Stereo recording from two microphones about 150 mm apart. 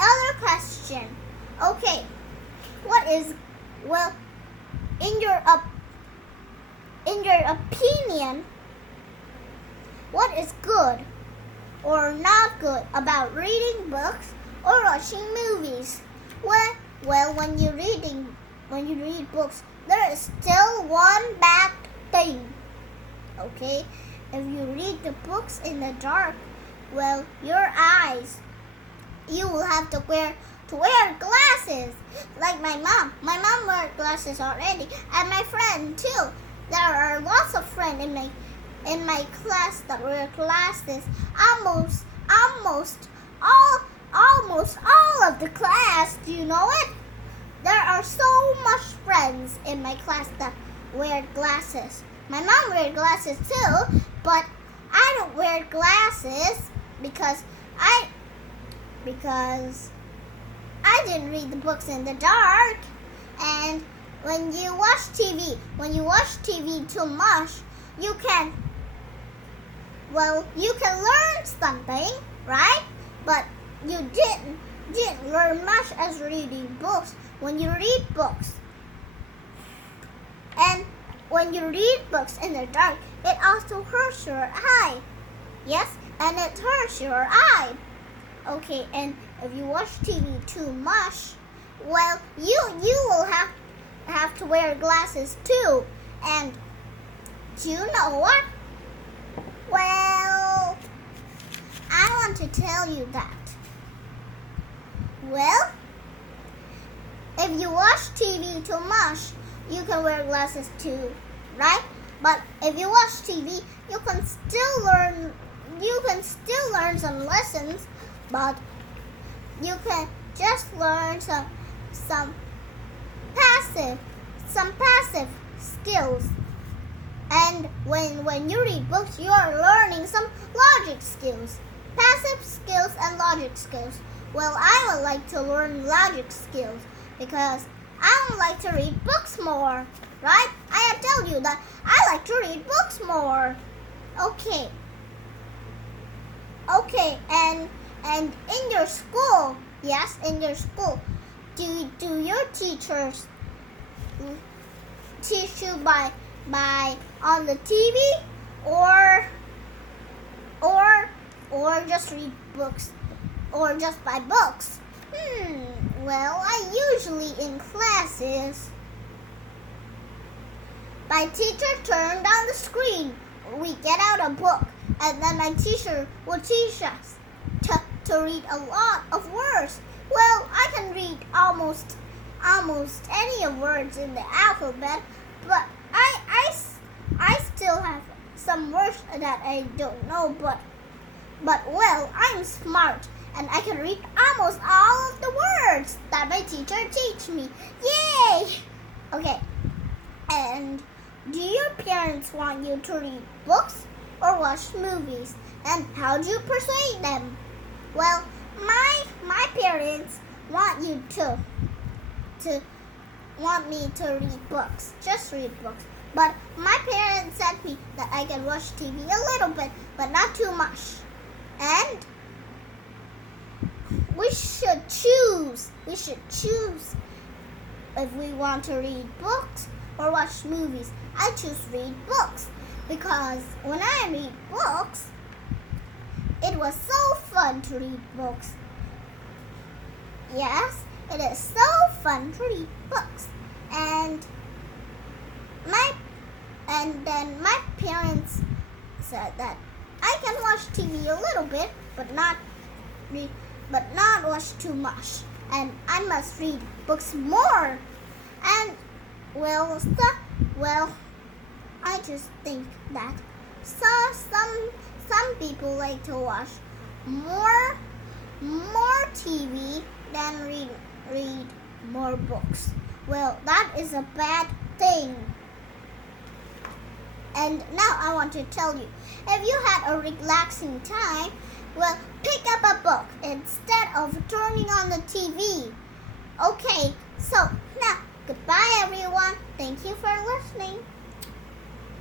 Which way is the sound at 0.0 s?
20° right (ahead or behind).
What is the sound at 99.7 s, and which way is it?
Child singing, 15° right (ahead or behind).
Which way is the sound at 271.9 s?
15° right (ahead or behind).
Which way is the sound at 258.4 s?
20° right (ahead or behind).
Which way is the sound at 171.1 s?
20° right (ahead or behind).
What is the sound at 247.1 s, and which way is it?
Child singing, 20° right (ahead or behind).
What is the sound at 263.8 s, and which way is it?
Child singing, 20° right (ahead or behind).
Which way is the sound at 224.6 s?
20° right (ahead or behind).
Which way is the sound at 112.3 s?
20° right (ahead or behind).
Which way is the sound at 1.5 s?
20° right (ahead or behind).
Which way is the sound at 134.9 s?
20° right (ahead or behind).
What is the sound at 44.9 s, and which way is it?
A child's voice, 10° right (ahead or behind).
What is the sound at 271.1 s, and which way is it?
A child's voice, 20° right (ahead or behind).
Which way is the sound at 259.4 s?
20° right (ahead or behind).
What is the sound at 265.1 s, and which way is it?
A child's voice, 20° right (ahead or behind).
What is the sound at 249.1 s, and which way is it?
A child's voice, 20° right (ahead or behind).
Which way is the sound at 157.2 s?
20° right (ahead or behind).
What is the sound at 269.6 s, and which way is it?
Child singing, 20° right (ahead or behind).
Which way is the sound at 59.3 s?
20° right (ahead or behind).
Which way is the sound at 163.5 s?
20° right (ahead or behind).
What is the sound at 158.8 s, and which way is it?
Babbling, 20° right (ahead or behind).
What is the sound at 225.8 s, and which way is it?
A child's voice, 25° right (ahead or behind).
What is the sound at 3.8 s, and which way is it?
A child's voice, 15° right (ahead or behind).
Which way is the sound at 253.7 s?
20° right (ahead or behind).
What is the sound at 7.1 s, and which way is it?
A child's voice, 20° right (ahead or behind).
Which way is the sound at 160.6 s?
15° right (ahead or behind).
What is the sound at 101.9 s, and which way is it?
A child's voice, 25° right (ahead or behind).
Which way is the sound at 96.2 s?
20° right (ahead or behind).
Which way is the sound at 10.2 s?
20° right (ahead or behind).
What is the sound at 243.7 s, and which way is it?
Child singing, 15° right (ahead or behind).